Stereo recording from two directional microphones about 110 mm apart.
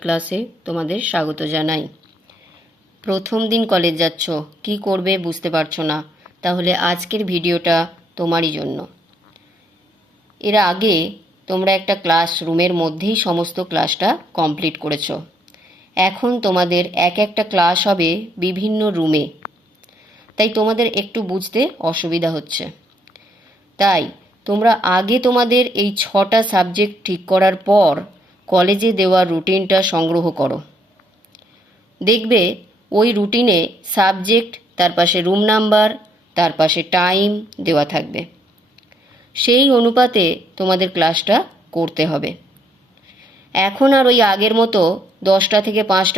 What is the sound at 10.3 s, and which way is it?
A woman's voice, 35° right (ahead or behind).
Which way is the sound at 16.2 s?
40° right (ahead or behind).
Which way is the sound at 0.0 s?
10° right (ahead or behind).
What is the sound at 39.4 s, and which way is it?
A woman's voice, 40° right (ahead or behind).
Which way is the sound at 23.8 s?
30° right (ahead or behind).